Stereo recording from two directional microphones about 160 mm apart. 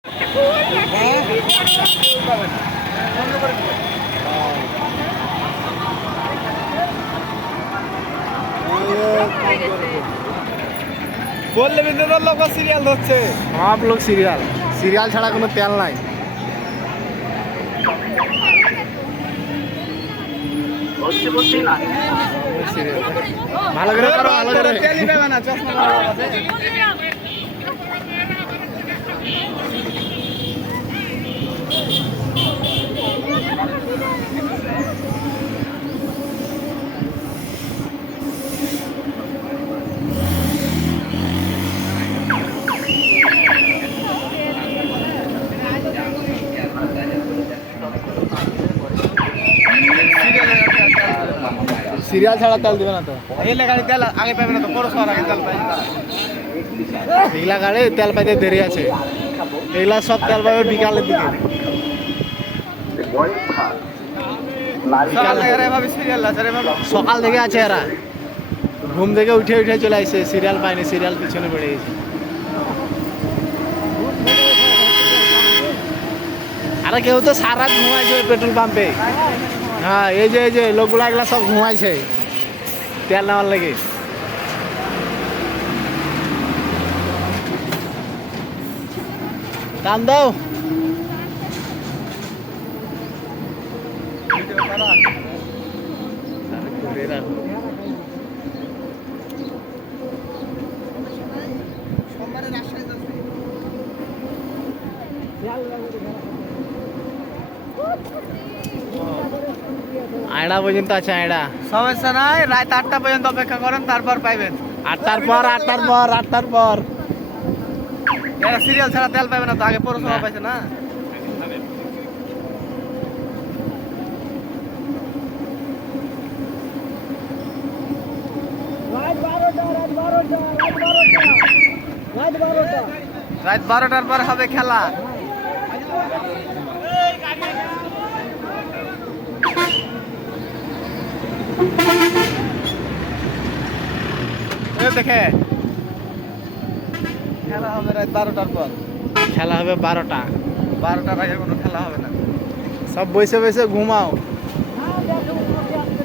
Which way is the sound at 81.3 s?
25° right (ahead or behind).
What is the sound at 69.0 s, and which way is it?
A man's voice, centre (ahead or behind).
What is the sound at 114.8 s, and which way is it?
Speech, 5° right (ahead or behind).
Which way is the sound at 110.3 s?
5° right (ahead or behind).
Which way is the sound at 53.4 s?
35° right (ahead or behind).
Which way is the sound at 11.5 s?
45° right (ahead or behind).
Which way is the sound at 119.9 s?
5° right (ahead or behind).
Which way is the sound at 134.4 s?
25° right (ahead or behind).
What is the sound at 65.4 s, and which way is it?
Speech, 25° right (ahead or behind).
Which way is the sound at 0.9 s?
80° right.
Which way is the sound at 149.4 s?
5° right (ahead or behind).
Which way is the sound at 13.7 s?
10° right (ahead or behind).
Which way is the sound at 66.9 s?
5° right (ahead or behind).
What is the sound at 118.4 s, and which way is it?
Speech, 15° right (ahead or behind).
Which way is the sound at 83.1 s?
5° right (ahead or behind).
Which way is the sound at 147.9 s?
35° right (ahead or behind).